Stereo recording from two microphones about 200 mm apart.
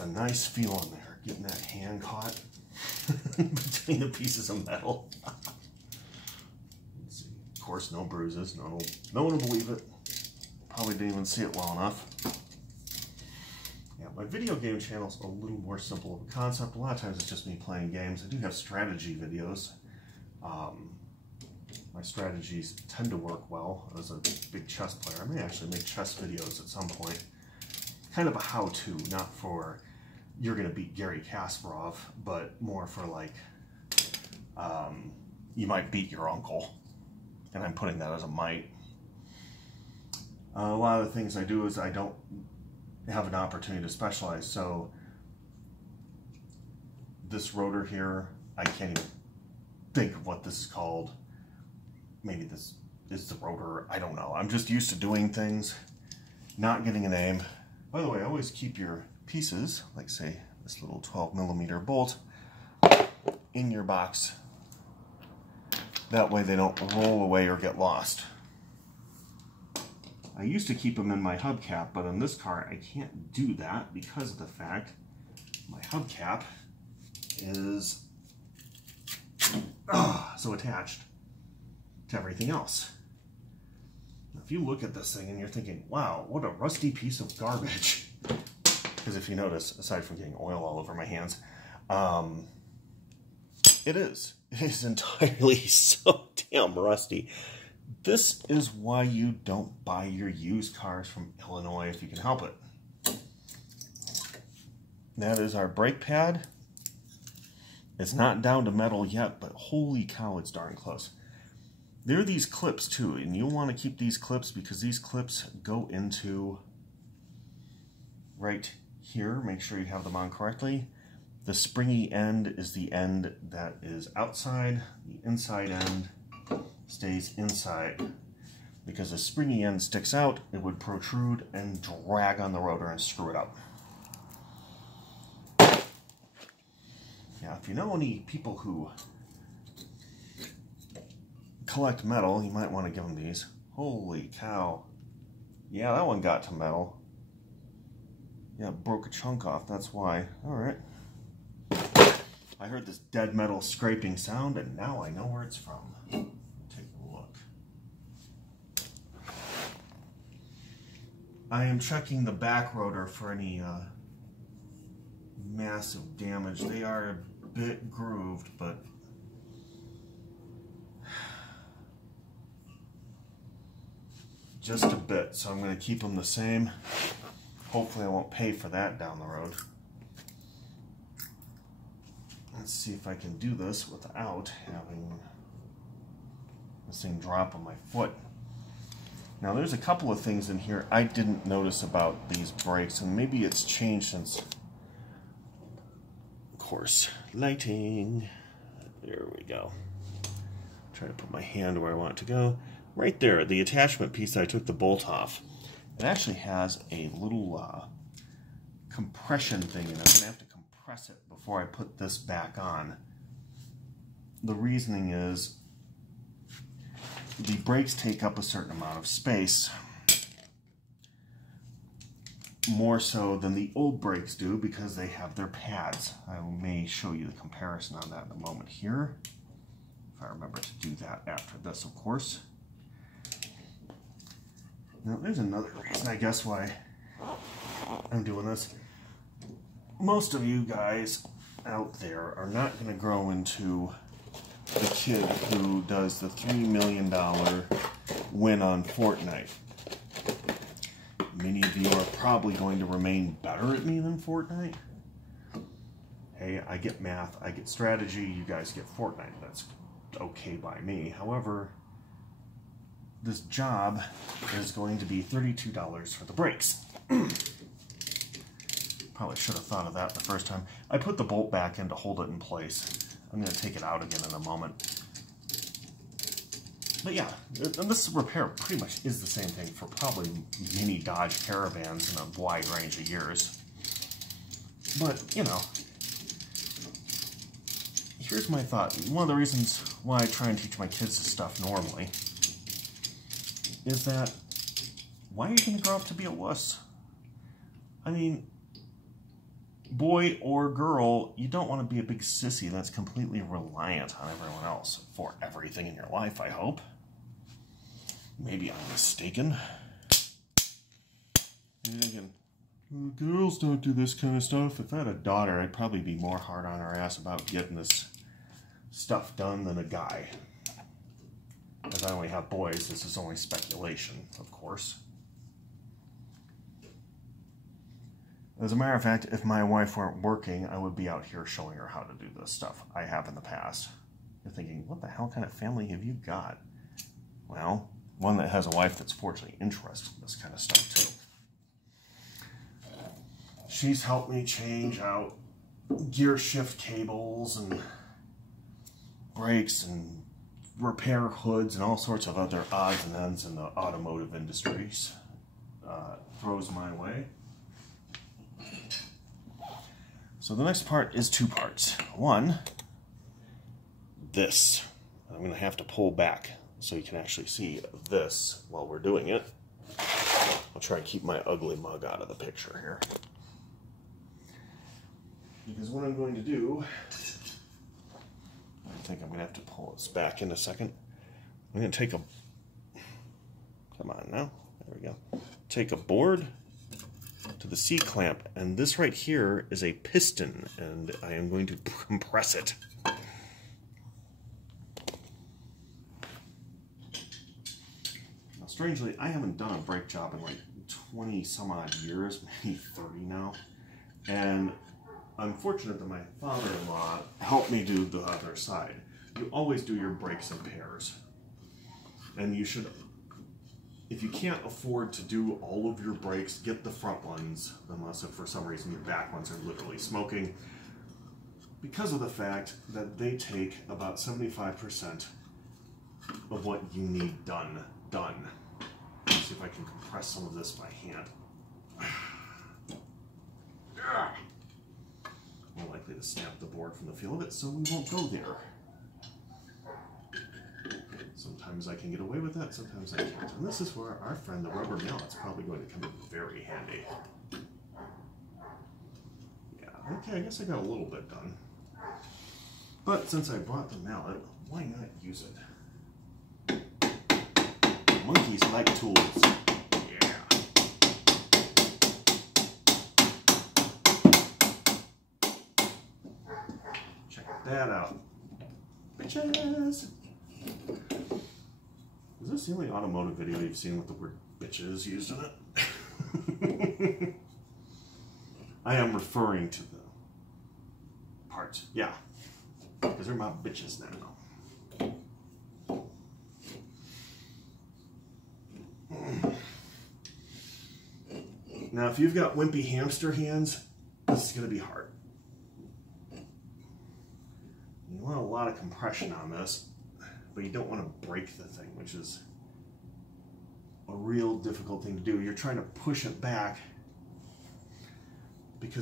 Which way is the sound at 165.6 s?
20° left (ahead or behind).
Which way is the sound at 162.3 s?
15° left (ahead or behind).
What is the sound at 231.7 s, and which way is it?
Speech, centre (ahead or behind).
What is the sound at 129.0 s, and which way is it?
Speech, 25° left (ahead or behind).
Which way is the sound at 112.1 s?
25° left (ahead or behind).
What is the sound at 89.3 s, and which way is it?
Speech, 20° left (ahead or behind).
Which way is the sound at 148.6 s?
30° left (ahead or behind).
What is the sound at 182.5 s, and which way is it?
Speech, 15° left (ahead or behind).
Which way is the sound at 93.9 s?
20° left (ahead or behind).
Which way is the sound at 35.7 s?
15° left (ahead or behind).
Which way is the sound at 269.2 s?
15° left (ahead or behind).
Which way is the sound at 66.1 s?
25° left (ahead or behind).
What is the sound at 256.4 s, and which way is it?
Speech, 10° left (ahead or behind).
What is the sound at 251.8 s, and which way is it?
Speech, 40° left (ahead or behind).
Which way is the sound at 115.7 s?
20° left (ahead or behind).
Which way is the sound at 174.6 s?
25° left (ahead or behind).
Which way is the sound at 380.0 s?
35° left (ahead or behind).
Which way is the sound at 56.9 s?
15° left (ahead or behind).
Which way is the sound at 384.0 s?
40° left (ahead or behind).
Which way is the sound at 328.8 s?
15° left (ahead or behind).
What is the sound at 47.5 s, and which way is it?
Speech, 15° left (ahead or behind).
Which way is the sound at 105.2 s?
30° left (ahead or behind).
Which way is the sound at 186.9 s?
20° left (ahead or behind).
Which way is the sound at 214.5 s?
20° left (ahead or behind).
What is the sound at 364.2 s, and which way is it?
Speech, 40° left (ahead or behind).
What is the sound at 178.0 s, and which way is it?
Speech, 25° left (ahead or behind).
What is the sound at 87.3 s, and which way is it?
Speech, centre (ahead or behind).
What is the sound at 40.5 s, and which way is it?
Speech, 5° left (ahead or behind).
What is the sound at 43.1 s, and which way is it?
Speech, 10° left (ahead or behind).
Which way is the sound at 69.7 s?
10° right (ahead or behind).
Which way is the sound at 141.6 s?
25° left (ahead or behind).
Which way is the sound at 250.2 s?
45° left (ahead or behind).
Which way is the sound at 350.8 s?
Centre (ahead or behind).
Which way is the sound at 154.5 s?
20° left (ahead or behind).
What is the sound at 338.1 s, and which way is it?
Speech, 30° left (ahead or behind).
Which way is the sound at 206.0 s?
25° left (ahead or behind).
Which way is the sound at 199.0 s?
45° left (ahead or behind).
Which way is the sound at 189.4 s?
15° left (ahead or behind).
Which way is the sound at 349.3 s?
20° left (ahead or behind).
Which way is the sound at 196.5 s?
40° left (ahead or behind).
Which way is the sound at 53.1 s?
15° left (ahead or behind).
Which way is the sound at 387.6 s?
45° left (ahead or behind).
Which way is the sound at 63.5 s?
20° left (ahead or behind).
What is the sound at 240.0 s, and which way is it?
Speech, 15° left (ahead or behind).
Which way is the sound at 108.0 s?
25° left (ahead or behind).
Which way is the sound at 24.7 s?
10° right (ahead or behind).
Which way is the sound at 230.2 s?
Centre (ahead or behind).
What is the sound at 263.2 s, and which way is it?
Speech, 10° left (ahead or behind).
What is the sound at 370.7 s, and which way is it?
Speech, 35° left (ahead or behind).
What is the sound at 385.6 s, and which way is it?
Speech, 45° left (ahead or behind).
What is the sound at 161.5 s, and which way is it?
Speech, 15° left (ahead or behind).